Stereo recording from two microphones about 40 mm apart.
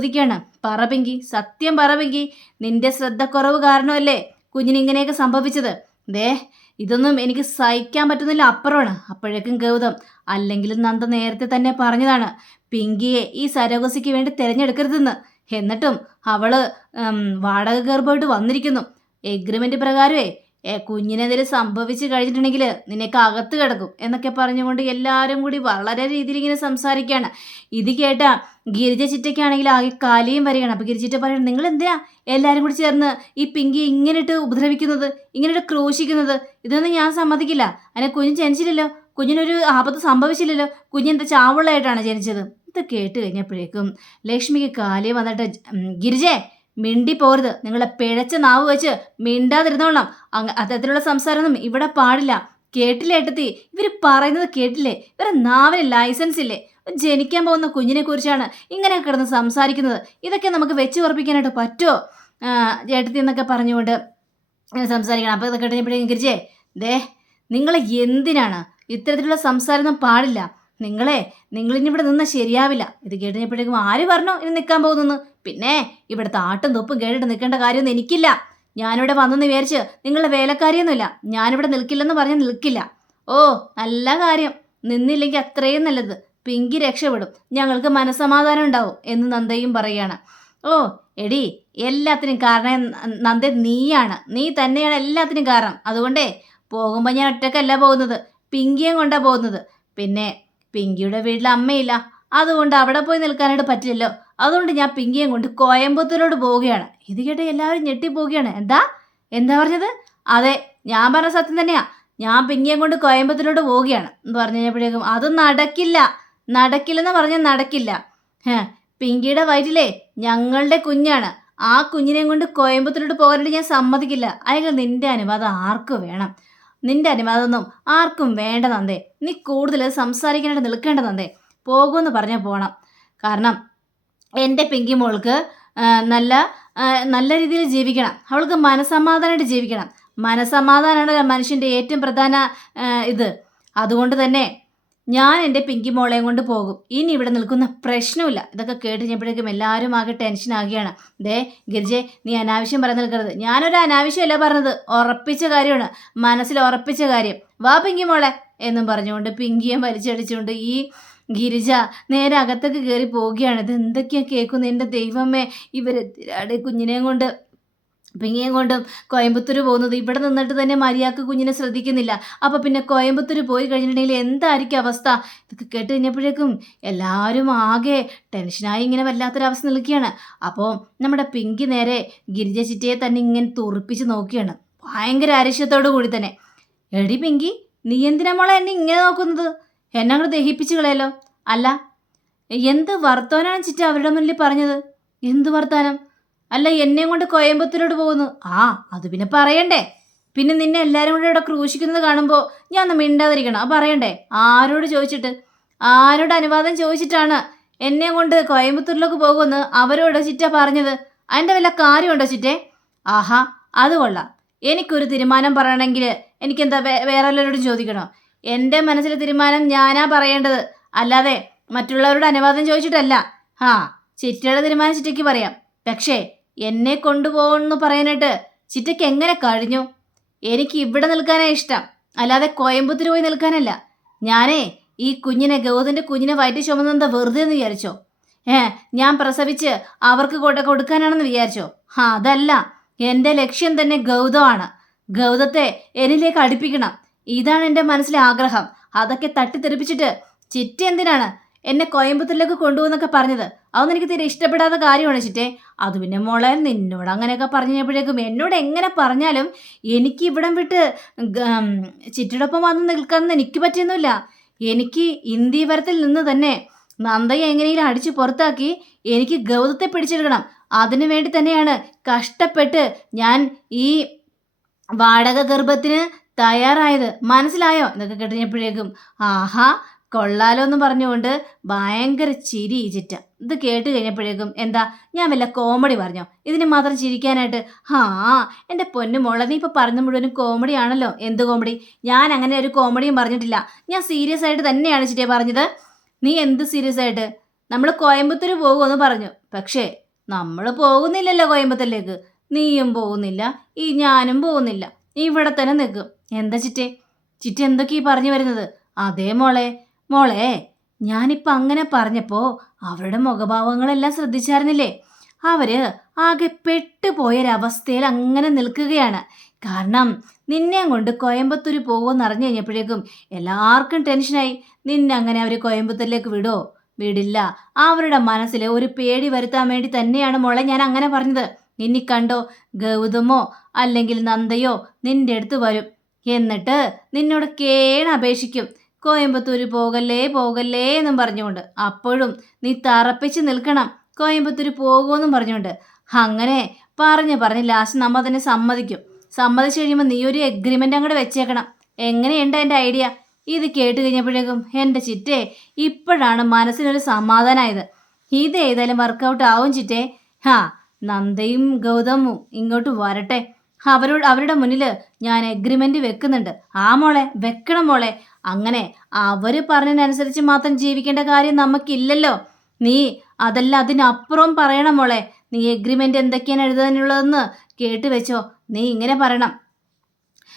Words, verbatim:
ചോദിക്കുകയാണ്, പറ പിങ്കി, സത്യം പറ പിങ്കി, നിന്റെ ശ്രദ്ധക്കുറവ് കാരണമല്ലേ കുഞ്ഞിന് ഇങ്ങനെയൊക്കെ സംഭവിച്ചത്? ദേ ഇതൊന്നും എനിക്ക് സഹിക്കാൻ പറ്റുന്നില്ല അപ്പുറമാണ്. അപ്പോഴേക്കും ഗൗതം, അല്ലെങ്കിലും നന്ദ നേരത്തെ തന്നെ പറഞ്ഞതാണ് പിങ്കിയെ ഈ സരോഗസിക്ക് വേണ്ടി തിരഞ്ഞെടുക്കരുതെന്ന്. എന്നിട്ടും അവള് വാടക ഗർഭമായിട്ട് വന്നിരിക്കുന്നു. എഗ്രിമെന്റ് പ്രകാരമേ കുഞ്ഞിനെതിരെ സംഭവിച്ചു കഴിഞ്ഞിട്ടുണ്ടെങ്കിൽ നിനക്ക് അകത്ത് കിടക്കും എന്നൊക്കെ പറഞ്ഞുകൊണ്ട് എല്ലാവരും കൂടി വളരെ രീതിയിൽ ഇങ്ങനെ സംസാരിക്കുകയാണ്. ഇത് കേട്ട ഗിരിജ ചിറ്റയ്ക്കാണെങ്കിൽ ആകെ കാലിയും വരികയാണ്. അപ്പോൾ ഗിരിജിറ്റ പറയണം, നിങ്ങൾ എന്തിനാ എല്ലാവരും കൂടി ചേർന്ന് ഈ പിങ്കി ഇങ്ങനെയിട്ട് ഉപദ്രവിക്കുന്നത്, ഇങ്ങനെയിട്ട് ക്രൂശിക്കുന്നത്? ഇതൊന്നും ഞാൻ സമ്മതിക്കില്ല. അതിനെ കുഞ്ഞ് ജനിച്ചില്ലല്ലോ, കുഞ്ഞിനൊരു ആപത്ത് സംഭവിച്ചില്ലല്ലോ, കുഞ്ഞെന്താ ചാവുള്ളായിട്ടാണ് ജനിച്ചത്? ഇത് കേട്ട് കഴിഞ്ഞപ്പോഴേക്കും ലക്ഷ്മിക്ക് കാലി വന്നിട്ട്, ഗിരിജേ മിണ്ടി പോരുത്, നിങ്ങളെ പിഴച്ച നാവ് വെച്ച് മിണ്ടാതിരുന്നോളാം. അങ്ങ് അത്തരത്തിലുള്ള സംസാരമൊന്നും ഇവിടെ പാടില്ല. കേട്ടില്ലേ ഏട്ടത്തി, ഇവർ പറയുന്നത് കേട്ടില്ലേ? ഇവരെ നാവിന് ലൈസൻസ് ഇല്ലേ? ജനിക്കാൻ പോകുന്ന കുഞ്ഞിനെ കുറിച്ചാണ് ഇങ്ങനെ കിടന്ന് സംസാരിക്കുന്നത്. ഇതൊക്കെ നമുക്ക് വെച്ച് ഉറപ്പിക്കാനായിട്ട് പറ്റുമോ ചേട്ടത്തി എന്നൊക്കെ പറഞ്ഞുകൊണ്ട് സംസാരിക്കണം. അപ്പോൾ ഇതൊക്കെ കഴിഞ്ഞപ്പോഴേക്കും ഗിരിജേ, ദേ നിങ്ങൾ എന്തിനാണ് ഇത്തരത്തിലുള്ള സംസാരമൊന്നും പാടില്ല. നിങ്ങളെ നിങ്ങളിനിവിടെ നിന്നാൽ ശരിയാവില്ല. ഇത് കേട്ടുകഴിഞ്ഞപ്പോഴേക്കും ആര് പറഞ്ഞോ ഇനി നിൽക്കാൻ പോകുന്നു? പിന്നെ ഇവിടുത്തെ ആട്ടും തൊപ്പും കേട്ടിട്ട് നിൽക്കേണ്ട കാര്യമൊന്നും എനിക്കില്ല. ഞാനിവിടെ വന്നെന്ന് വിചാരിച്ച് നിങ്ങളുടെ വേലക്കാരിയൊന്നുമില്ല. ഞാനിവിടെ നിൽക്കില്ലെന്ന് പറഞ്ഞാൽ നിൽക്കില്ല. ഓ നല്ല കാര്യം, നിന്നില്ലെങ്കിൽ അത്രയും നല്ലത്. പിങ്കി രക്ഷപ്പെടും, ഞങ്ങൾക്ക് മനസ്സമാധാനം ഉണ്ടാവും എന്ന് നന്ദയും പറയുകയാണ്. ഓ എടി, എല്ലാത്തിനും കാരണം നന്ദ നീയാണ്, നീ തന്നെയാണ് എല്ലാത്തിനും കാരണം. അതുകൊണ്ടേ പോകുമ്പോൾ ഞാൻ ഒറ്റക്കല്ല പോകുന്നത്, പിങ്കിയും കൊണ്ടാണ് പോകുന്നത്. പിന്നെ പിങ്കിയുടെ വീട്ടിൽ അമ്മയില്ല, അതുകൊണ്ട് അവിടെ പോയി നിൽക്കാനായിട്ട് പറ്റില്ലല്ലോ. അതുകൊണ്ട് ഞാൻ പിങ്കിയെ കൊണ്ട് കോയമ്പത്തൂരോട് പോവുകയാണ്. ഇത് കേട്ട് എല്ലാവരും ഞെട്ടിപ്പോവുകയാണ്. എന്താ എന്താ പറഞ്ഞത്? അതെ, ഞാൻ പറഞ്ഞ സത്യം തന്നെയാ. ഞാൻ പിങ്കിയെ കൊണ്ട് കോയമ്പത്തൂരോട് പോവുകയാണ് എന്ന് പറഞ്ഞു കഴിഞ്ഞപ്പോഴേക്കും അത് നടക്കില്ല, നടക്കില്ലെന്ന് പറഞ്ഞാൽ നടക്കില്ല. പിങ്കിയുടെ വയറ്റിലേ ഞങ്ങളുടെ കുഞ്ഞാണ്. ആ കുഞ്ഞിനെയും കൊണ്ട് കോയമ്പത്തൂരോട് പോകാനായിട്ട് ഞാൻ സമ്മതിക്കില്ല. അല്ലെങ്കിൽ നിന്റെ അനുവാദം ആർക്കും വേണം. നിന്റെ അനുവാദമൊന്നും ആർക്കും വേണ്ട നന്ദേ. നീ കൂടുതൽ സംസാരിക്കാനായിട്ട് നിൽക്കേണ്ട നന്ദേ. പോകുമെന്ന് പറഞ്ഞാൽ പോകണം. കാരണം എൻ്റെ പിങ്കി മോൾക്ക് നല്ല നല്ല രീതിയിൽ ജീവിക്കണം. അവൾക്ക് മനസ്സമാധാനമായിട്ട് ജീവിക്കണം. മനസ്സമാധാനമാണ് മനുഷ്യൻ്റെ ഏറ്റവും പ്രധാന ഇത്. അതുകൊണ്ട് തന്നെ ഞാൻ എൻ്റെ പിങ്കി മോളെയും കൊണ്ട് പോകും. ഇനി ഇവിടെ നിൽക്കുന്ന പ്രശ്നമില്ല. ഇതൊക്കെ കേട്ട് കഴിഞ്ഞപ്പോഴേക്കും എല്ലാവരും ആകെ ടെൻഷനാകുകയാണ്. ദേ ഗിരിജെ, നീ അനാവശ്യം പറഞ്ഞു നിൽക്കരുത്. ഞാനൊരു അനാവശ്യമല്ല പറഞ്ഞത്, ഉറപ്പിച്ച കാര്യമാണ്, മനസ്സിൽ ഉറപ്പിച്ച കാര്യം. വാ പിങ്കി മോളെ എന്നും പറഞ്ഞുകൊണ്ട് പിങ്കിയെ വലിച്ചടിച്ചുകൊണ്ട് ഈ ഗിരിജ നേരെ അകത്തേക്ക് കയറി പോവുകയാണ്. ഇത് എന്തൊക്കെയാണ് കേൾക്കുന്നത്? എൻ്റെ ദൈവമേ, ഇവരെത്തിരാടെ കുഞ്ഞിനെയും കൊണ്ട് പിങ്കിയും കൊണ്ടും കോയമ്പത്തൂർ പോകുന്നത്. ഇവിടെ നിന്നിട്ട് തന്നെ മര്യാദക്ക് കുഞ്ഞിനെ ശ്രദ്ധിക്കുന്നില്ല. അപ്പോൾ പിന്നെ കോയമ്പത്തൂർ പോയി കഴിഞ്ഞിട്ടുണ്ടെങ്കിൽ എന്തായിരിക്കും അവസ്ഥ? ഇതൊക്കെ കേട്ട് കഴിഞ്ഞപ്പോഴേക്കും എല്ലാവരും ആകെ ടെൻഷനായി ഇങ്ങനെ വല്ലാത്തൊരവസ്ഥ നിൽക്കുകയാണ്. അപ്പോൾ നമ്മുടെ പിങ്കി നേരെ ഗിരിജ ചിറ്റയെ തന്നെ ഇങ്ങനെ തുറപ്പിച്ച് നോക്കുകയാണ്, ഭയങ്കര അരിശത്തോടു കൂടി തന്നെ. എടി പിങ്കി, നീ എന്തിനാ മോളെ എന്നെ ഇങ്ങനെ നോക്കുന്നത്? എന്നെ അങ്ങോട്ട് ദഹിപ്പിച്ച് കളയല്ലോ. അല്ല, എന്ത് വർത്തമാനാണ് ചിറ്റ അവരുടെ മുന്നിൽ പറഞ്ഞത്? എന്ത് വർത്താനം? അല്ല, എന്നെയും കൊണ്ട് കോയമ്പത്തൂരോട് പോകുന്നു. ആ അത് പിന്നെ പറയണ്ടേ? പിന്നെ നിന്നെ എല്ലാവരും കൂടെ ഇവിടെ ക്രൂശിക്കുന്നത് കാണുമ്പോൾ ഞാൻ ഒന്ന് മിണ്ടാതിരിക്കണം. ആ പറയണ്ടേ? ആരോട് ചോദിച്ചിട്ട്, ആരോട് അനുവാദം ചോദിച്ചിട്ടാണ് എന്നെ കൊണ്ട് കോയമ്പത്തൂരിലേക്ക് പോകുമെന്ന് അവരോട് ചിറ്റ പറഞ്ഞത്? അതിൻ്റെ വല്ല കാര്യമുണ്ടോ ചിറ്റേ? ആഹാ, അത് കൊള്ളാം. എനിക്കൊരു തീരുമാനം പറയണമെങ്കിൽ എനിക്കെന്താ വേറെ എല്ലാവരോടും ചോദിക്കണോ? എൻ്റെ മനസ്സിലെ തീരുമാനം ഞാനാ പറയേണ്ടത്, അല്ലാതെ മറ്റുള്ളവരോട് അനുവാദം ചോദിച്ചിട്ടല്ല. ആ ചിറ്റയുടെ തീരുമാനം ചിറ്റയ്ക്ക് പറയാം. പക്ഷേ എന്നെ കൊണ്ടുപോകണമെന്ന് പറയാനായിട്ട് ചിറ്റയ്ക്ക് എങ്ങനെ കഴിഞ്ഞു? എനിക്ക് ഇവിടെ നിൽക്കാനാണ് ഇഷ്ടം, അല്ലാതെ കോയമ്പത്തൂർ പോയി നിൽക്കാനല്ല. ഞാനേ ഈ കുഞ്ഞിനെ, ഗൗതൻ്റെ കുഞ്ഞിനെ വയറ്റി ചുമന്നെന്താ വെറുതെ എന്ന് വിചാരിച്ചോ? ഏ ഞാൻ പ്രസവിച്ച് അവർക്ക് കൊട കൊടുക്കാനാണെന്ന് വിചാരിച്ചോ? ആ അതല്ല, എൻ്റെ ലക്ഷ്യം തന്നെ ഗൗതമാണ്. ഗൗതത്തെ എന്നിലേക്ക് അടുപ്പിക്കണം. ഇതാണ് എൻ്റെ മനസ്സിലെ ആഗ്രഹം. അതൊക്കെ തട്ടിത്തെറിപ്പിച്ചിട്ട് ചിറ്റ എന്തിനാണ് എന്നെ കോയമ്പത്തൂരിലേക്ക് കൊണ്ടുപോകുന്നൊക്കെ പറഞ്ഞത്? അതൊന്നും എനിക്ക് തീരെ ഇഷ്ടപ്പെടാത്ത കാര്യമാണ് ചിറ്റേ. അത് പിന്നെ മോളെ, നിന്നോട് അങ്ങനെയൊക്കെ പറഞ്ഞപ്പോഴേക്കും എന്നോട് എങ്ങനെ പറഞ്ഞാലും എനിക്ക് ഇവിടം വിട്ട് ചിറ്റയോടൊപ്പം വന്ന് നിൽക്കാമെന്ന് എനിക്ക് പറ്റിയൊന്നുമില്ല. എനിക്ക് ഇന്ത്യവരത്തിൽ നിന്ന് തന്നെ നന്ദയെ എങ്ങനെയും അടിച്ചു പുറത്താക്കി എനിക്ക് ഗൗതത്തെ പിടിച്ചെടുക്കണം. അതിനു വേണ്ടി തന്നെയാണ് കഷ്ടപ്പെട്ട് ഞാൻ ഈ വാടക ഗർഭത്തിന് തയ്യാറായത്. മനസ്സിലായോ? എന്നൊക്കെ കേട്ടുകഴിഞ്ഞപ്പോഴേക്കും ആഹാ കൊള്ളാലോ എന്ന് പറഞ്ഞുകൊണ്ട് ഭയങ്കര ചിരി ചിറ്റ. ഇത് കേട്ട് കഴിഞ്ഞപ്പോഴേക്കും എന്താ ഞാൻ വല്ല കോമഡി പറഞ്ഞോ ഇതിന് മാത്രം ചിരിക്കാനായിട്ട്? ആ എൻ്റെ പൊന്നു മോളെ, നീ ഇപ്പോൾ പറഞ്ഞ മുഴുവനും കോമഡി ആണല്ലോ. എന്ത് കോമഡി? ഞാൻ അങ്ങനെ ഒരു കോമഡിയും പറഞ്ഞിട്ടില്ല. ഞാൻ സീരിയസ് ആയിട്ട് തന്നെയാണ് ചിറ്റയെ പറഞ്ഞത്. നീ എന്ത് സീരിയസ് ആയിട്ട്? നമ്മൾ കോയമ്പത്തൂർ പോകുമെന്ന് പറഞ്ഞു. പക്ഷേ നമ്മൾ പോകുന്നില്ലല്ലോ കോയമ്പത്തൂരിലേക്ക്. നീയും പോകുന്നില്ല, ഈ ഞാനും പോകുന്നില്ല. ഇവിടെ തന്നെ നിൽക്കും. എന്താ ചിറ്റേ? ചിറ്റ എന്തൊക്കെയാ പറഞ്ഞു വരുന്നത്? അതേ മോളെ മോളെ ഞാനിപ്പോൾ അങ്ങനെ പറഞ്ഞപ്പോൾ അവരുടെ മുഖഭാവങ്ങളെല്ലാം ശ്രദ്ധിച്ചായിരുന്നില്ലേ? അവര് ആകെ പെട്ടുപോയൊരവസ്ഥയിൽ അങ്ങനെ നിൽക്കുകയാണ്. കാരണം നിന്നെയും കൊണ്ട് കോയമ്പത്തൂർ പോകുമെന്ന് അറിഞ്ഞു കഴിഞ്ഞപ്പോഴേക്കും എല്ലാവർക്കും ടെൻഷനായി. നിന്നെ അങ്ങനെ അവർ കോയമ്പത്തൂരിലേക്ക് വിടോ? വിടില്ല. അവരുടെ മനസ്സിൽ ഒരു പേടി വരുത്താൻ വേണ്ടി തന്നെയാണ് മോളെ ഞാൻ അങ്ങനെ പറഞ്ഞത്. ഇനി കണ്ടോ, ഗൗതമോ അല്ലെങ്കിൽ നന്ദയോ നിന്റെ അടുത്ത് വരും. എന്നിട്ട് നിന്നോട് കേണ അപേക്ഷിക്കും, കോയമ്പത്തൂർ പോകല്ലേ പോകല്ലേ എന്നും പറഞ്ഞുകൊണ്ട്. അപ്പോഴും നീ തറപ്പിച്ച് നിൽക്കണം, കോയമ്പത്തൂർ പോകുമെന്നും പറഞ്ഞുകൊണ്ട്. അങ്ങനെ പറഞ്ഞ് പറഞ്ഞ് ലാസ്റ്റ് നമ്മൾ തന്നെ സമ്മതിക്കും. സമ്മതിച്ചു കഴിയുമ്പോൾ നീ ഒരു എഗ്രിമെൻ്റ് അങ്ങോട്ട് വെച്ചേക്കണം. എങ്ങനെയുണ്ട് എൻ്റെ ഐഡിയ? ഇത് കേട്ട് കഴിഞ്ഞപ്പോഴേക്കും എൻ്റെ ചിറ്റേ ഇപ്പോഴാണ് മനസ്സിനൊരു സമാധാനമായത്. ഇത് ഏതായാലും വർക്കൗട്ട് ആവും ചിറ്റേ. ഹാ നന്ദയും ഗൗതമും ഇങ്ങോട്ട് വരട്ടെ. അവരോട് അവരുടെ മുന്നിൽ ഞാൻ എഗ്രിമെൻ്റ് വെക്കുന്നുണ്ട്. ആ മോളെ വെക്കണം മോളെ. അങ്ങനെ അവർ പറഞ്ഞതിനനുസരിച്ച് മാത്രം ജീവിക്കേണ്ട കാര്യം നമുക്കില്ലല്ലോ. നീ അതല്ല അതിനപ്പുറം പറയണം മോളെ. നീ എഗ്രിമെൻ്റ് എന്തൊക്കെയാണ് എഴുതാനുള്ളതെന്ന് കേട്ട് വെച്ചോ. നീ ഇങ്ങനെ പറയണം,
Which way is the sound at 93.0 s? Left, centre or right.
Left.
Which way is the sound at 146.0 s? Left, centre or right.
Left.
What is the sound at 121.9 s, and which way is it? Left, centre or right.
A woman's voice, left.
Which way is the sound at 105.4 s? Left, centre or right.
Left.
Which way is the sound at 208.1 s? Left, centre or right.
Left.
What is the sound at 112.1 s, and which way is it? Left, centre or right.
A woman's voice, left.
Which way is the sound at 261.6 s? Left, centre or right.
Left.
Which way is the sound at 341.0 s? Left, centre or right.
Left.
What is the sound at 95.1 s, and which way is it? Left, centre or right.
A woman's voice, left.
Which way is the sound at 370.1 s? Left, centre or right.
Left.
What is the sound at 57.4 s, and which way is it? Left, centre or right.
A woman's voice, left.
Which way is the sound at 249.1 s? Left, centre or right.
Left.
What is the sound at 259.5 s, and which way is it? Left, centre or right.
A woman's voice, left.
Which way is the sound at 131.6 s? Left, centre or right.
Left.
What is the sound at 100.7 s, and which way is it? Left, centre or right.
Speech, left.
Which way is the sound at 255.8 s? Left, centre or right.
Left.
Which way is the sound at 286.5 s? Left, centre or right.
Left.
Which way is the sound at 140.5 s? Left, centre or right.
Left.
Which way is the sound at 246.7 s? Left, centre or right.
Left.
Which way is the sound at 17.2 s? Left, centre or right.
Left.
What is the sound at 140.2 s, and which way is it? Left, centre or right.
Speech, left.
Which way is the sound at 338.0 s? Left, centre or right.
Left.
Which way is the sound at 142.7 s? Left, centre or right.
Left.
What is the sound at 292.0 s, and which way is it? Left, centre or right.
A woman's voice, left.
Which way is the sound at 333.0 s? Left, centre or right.
Left.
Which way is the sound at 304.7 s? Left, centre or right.
Left.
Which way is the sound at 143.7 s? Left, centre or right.
Left.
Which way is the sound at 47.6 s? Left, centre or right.
Left.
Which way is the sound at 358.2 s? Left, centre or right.
Left.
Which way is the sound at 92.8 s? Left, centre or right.
Left.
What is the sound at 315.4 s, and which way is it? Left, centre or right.
Speech, left.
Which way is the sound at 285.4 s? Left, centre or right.
Left.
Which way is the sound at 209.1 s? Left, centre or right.
Left.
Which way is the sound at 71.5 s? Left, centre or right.
Left.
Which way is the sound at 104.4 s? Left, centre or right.
Left.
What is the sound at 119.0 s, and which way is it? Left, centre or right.
Speech, left.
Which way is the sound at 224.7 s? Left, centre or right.
Left.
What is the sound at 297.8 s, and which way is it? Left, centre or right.
A woman's voice, left.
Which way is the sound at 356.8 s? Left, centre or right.
Left.